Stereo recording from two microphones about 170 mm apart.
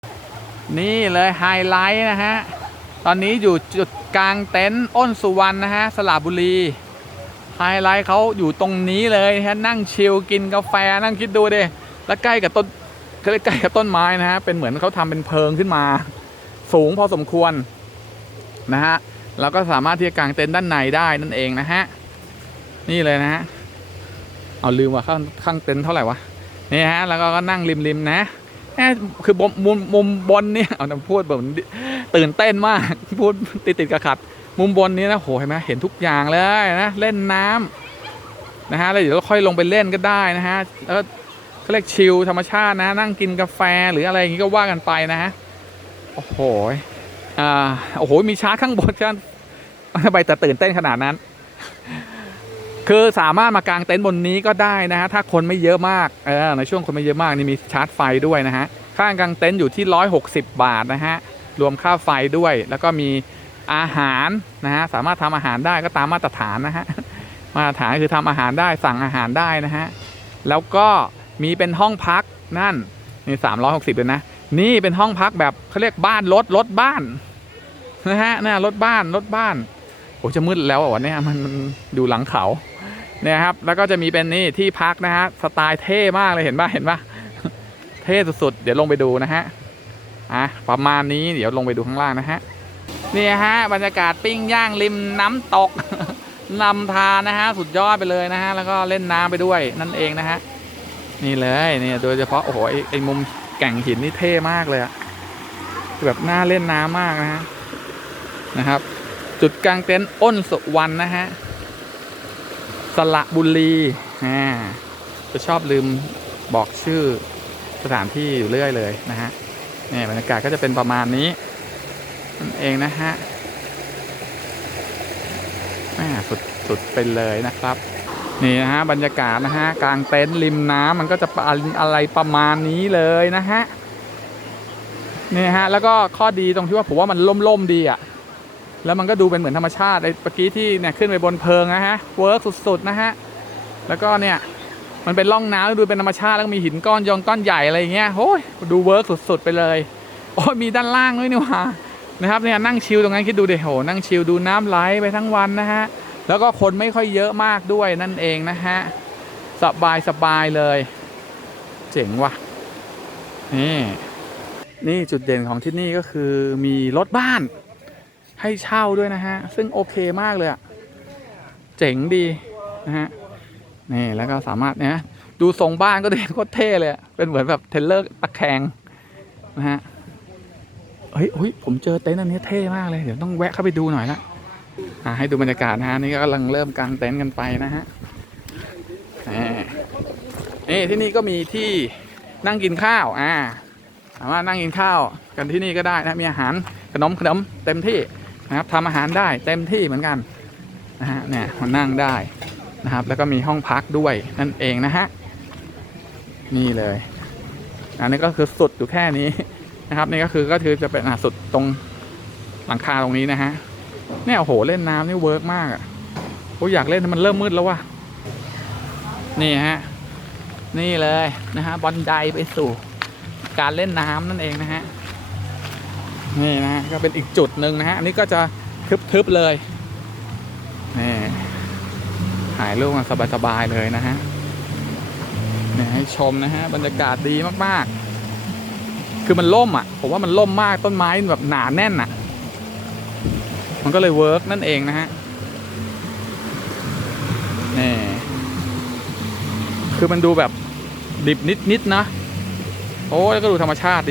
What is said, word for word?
นี่เลยไฮไลท์นะฮะตอนนี้อยู่จุดกลางเต็นท์อ้นสุวรรณนะฮะสระบุรีไฮไลท์เขาอยู่ตรงนี้เลยฮะนั่งชิลกินกาแฟนั่งคิดดูดิแล้วใกล้กับต้นใกล้กับต้นไม้นะฮะเป็นเหมือนเขาทำเป็นเพิงขึ้นมาสูงพอสมควรนะฮะเราก็สามารถที่จะกางเต็นท์ด้านในได้นั่นเองนะฮะนี่เลยนะฮะเอาลืมว่าข้างข้างเต็นท์เท่าไหร่วะนี่ฮะแล้วก็นั่งริมๆนะคือมุมมุมบนนี่เอาพูดแบบตื่นเต้นมากพูดติดติดกระขัดมุมบนนี้นะโหเห็นไหมเห็นทุกอย่างเลยนะเล่นน้ำนะฮะแล้วเดี๋ยวเราค่อยลงไปเล่นก็ได้นะฮะแล้วเขาเรียกชิลธรรมชาตินะนั่งกินกาแฟหรืออะไรอย่างนี้ก็ว่ากันไปนะฮะโอ้โหอ่าโอ้โหมีชาร์จข้างบนกันไปแต่ตื่นเต้นขนาดนั้นคือสามารถมากางเต็นท์บนนี้ก็ได้นะฮะถ้าคนไม่เยอะมากเออในช่วงคนไม่เยอะมากนี่มีชาร์จไฟด้วยนะฮะค่ากางเต็นท์อยู่ที่หนึ่งร้อยหกสิบบาทนะฮะรวมค่าไฟด้วยแล้วก็มีอาหารนะฮะสามารถทำอาหารได้ก็ตามมาตรฐานนะฮะมาตรฐานคือทำอาหารได้สั่งอาหารได้นะฮะแล้วก็มีเป็นห้องพักนั่นนี่สามร้อยหกสิบเลยนะนี่เป็นห้องพักแบบเขาเรียกบ้านรถรถบ้านนะฮะน่ารถบ้านรถบ้านโอ้จะมืดแล้วอ่ะวันนี้มันมันอยู่หลังเขาเนี่ยครับแล้วก็จะมีเป็นนี่ที่พักนะฮะสไตล์เท่มากเลยเห็นป่ะเห็นป่ะเท่สุดๆเดี๋ยวลงไปดูนะฮะอ่ะประมาณนี้เดี๋ยวลงไปดูข้างล่างนะฮะนี่ฮะบรรยากาศปิ้งย่างริมน้ำตกลำธารนะฮะสุดยอดไปเลยนะฮะแล้วก็เล่นน้ำไปด้วยนั่นเองนะฮะนี่เลยนี่โดยเฉพาะโอ้โหไอ้ไอ้มุมแก่งหินนี่เท่มากเลยอะแบบน่าเล่นน้ำมากนะฮะนะครับจุดกลางเต็นท์อ้นสุวรรณนะฮะสระบุรีอ่าจะชอบลืมบอกชื่อสถานที่อยู่เรื่อยเลยนะฮะนี่บรรยากาศก็จะเป็นประมาณนี้นั่นเองนะฮะอ่าสุดสุดไปเลยนะครับนี่นะฮะบรรยากาศนะฮะกลางเต็นท์ริมน้ำมันก็จะอะไรประมาณนี้เลยนะฮะนี่ฮะแล้วก็ข้อดีตรงที่ว่าผมว่ามันล่มๆดีอ่ะแล้วมันก็ดูเป็นเหมือนธรรมชาติไอ้เมื่อกี้ที่เนี่ยขึ้นไปบนเพิงนะฮะเวิร์กสุดๆนะฮะแล้วก็เนี่ยมันเป็นร่องน้ำดูเป็นธรรมชาติแล้วก็มีหินก้อนยองก้อนใหญ่อะไรอย่างเงี้ยโอ้ยดูเวิร์กสุดๆไปเลยโอ้ยมีด้านล่างด้วยนี่หว่านะครับเนี่ยนั่งชิลตรงนั้นคิดดูดิโหนั่งชิลดูน้ำไหลไปทั้งวันนะฮะแล้วก็คนไม่ค่อยเยอะมากด้วยนั่นเองนะฮะสบายสบายเลยเจ๋งว่ะนี่นี่จุดเด่นของที่นี่ก็คือมีรถบ้านให้เช่าด้วยนะฮะซึ่งโอเคมากเลยอะเจ๋งดีนะฮะนี่แล้วก็สามารถเนี่ยดูทรงบ้านก็เด่นโคตรเท่เลยเป็นเหมือนแบบเทรลเลอร์ตะแคงนะฮะเฮ้ยเฮ้ยผมเจอเต็นท์อันนี้เท่มากเลยเดี๋ยวต้องแวะเข้าไปดูหน่อยละอ่าให้ดูบรรยากาศนะฮะนี่ก็กำลังเริ่มกางเต็นท์กันไปนะฮะนี่ที่นี่ก็มีที่นั่งกินข้าวอ่าสามารถนั่งกินข้าวกันที่นี่ก็ได้นะมีอาหารขนมขนมเต็มที่นะครับทำอาหารได้เต็มที่เหมือนกันนะฮะเนี่ยมันนั่งได้นะครับแล้วก็มีห้องพักด้วยนั่นเองนะฮะนี่เลยอันนี้ก็คือสุดอยู่แค่นี้นะครับนี่ก็คือก็คือจะเป็นสุดตรงหลังคาตรงนี้นะฮะเนี่ยโอ้โหเล่นน้ำนี่เวิร์กมากอ่ะโอ้อยากเล่นมันเริ่มมืดแล้วว่ะนี่ฮะนี่เลยนะฮะบันไดไปสู่การเล่นน้ำนั่นเองนะฮะนี่นะฮะก็เป็นอีกจุดหนึ่งนะฮะอันนี้ก็จะทึบๆเลยนี่ถ่ายรูปมาสบายๆเลยนะฮะนี่ให้ชมนะฮะบรรยากาศดีมากๆคือมันล่มอ่ะผมว่ามันล่มมากต้นไม้แบบหนาแน่นอ่ะมันก็เลยเวิร์กนั่นเองนะฮะนี่คือมันดูแบบดิบนิดๆนะโอ้แล้วก็ดูธรรมชาติ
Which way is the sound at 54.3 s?
10° right (ahead or behind).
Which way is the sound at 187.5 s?
15° left (ahead or behind).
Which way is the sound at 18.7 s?
10° left (ahead or behind).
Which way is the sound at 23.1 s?
Centre (ahead or behind).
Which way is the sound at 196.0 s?
15° left (ahead or behind).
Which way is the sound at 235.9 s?
25° left (ahead or behind).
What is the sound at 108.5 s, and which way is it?
Speech, centre (ahead or behind).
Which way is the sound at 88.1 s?
5° right (ahead or behind).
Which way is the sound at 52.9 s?
10° right (ahead or behind).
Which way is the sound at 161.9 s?
15° left (ahead or behind).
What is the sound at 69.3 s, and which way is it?
Speech, 15° right (ahead or behind).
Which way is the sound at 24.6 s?
30° right (ahead or behind).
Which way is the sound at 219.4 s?
Centre (ahead or behind).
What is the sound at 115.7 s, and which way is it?
Speech, 5° right (ahead or behind).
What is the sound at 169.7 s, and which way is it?
Speech, 20° left (ahead or behind).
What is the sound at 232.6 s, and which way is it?
Speech, 10° left (ahead or behind).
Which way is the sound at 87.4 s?
25° right (ahead or behind).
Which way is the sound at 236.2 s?
35° left (ahead or behind).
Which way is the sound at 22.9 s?
Centre (ahead or behind).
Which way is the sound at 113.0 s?
5° right (ahead or behind).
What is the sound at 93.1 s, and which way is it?
Speech, centre (ahead or behind).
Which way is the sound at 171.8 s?
10° left (ahead or behind).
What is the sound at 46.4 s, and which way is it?
Speech, 5° right (ahead or behind).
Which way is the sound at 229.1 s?
35° left (ahead or behind).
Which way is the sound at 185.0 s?
5° left (ahead or behind).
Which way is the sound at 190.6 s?
5° left (ahead or behind).